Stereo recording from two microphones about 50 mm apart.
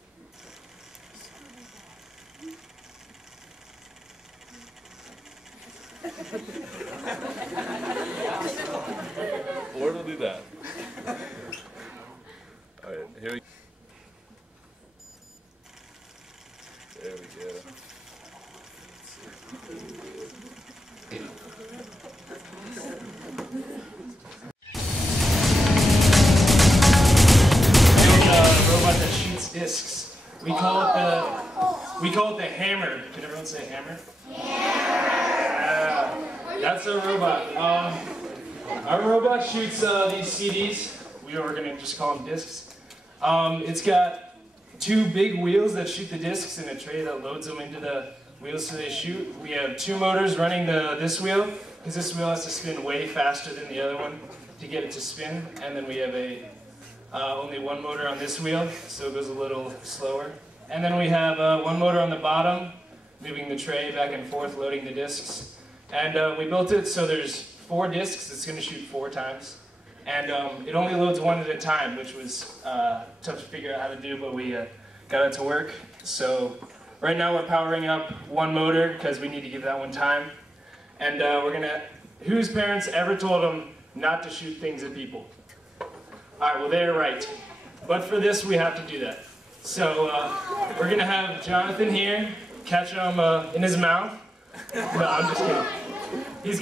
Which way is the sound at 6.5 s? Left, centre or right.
Centre.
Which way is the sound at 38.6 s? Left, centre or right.
Centre.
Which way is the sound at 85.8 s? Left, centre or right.
Centre.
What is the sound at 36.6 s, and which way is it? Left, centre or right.
A man's voice, right.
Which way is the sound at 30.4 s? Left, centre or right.
Centre.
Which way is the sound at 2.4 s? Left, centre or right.
Centre.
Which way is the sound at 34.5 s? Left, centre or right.
Centre.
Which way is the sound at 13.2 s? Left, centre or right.
Centre.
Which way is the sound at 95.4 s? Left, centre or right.
Centre.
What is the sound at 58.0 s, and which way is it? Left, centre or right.
A man's voice, centre.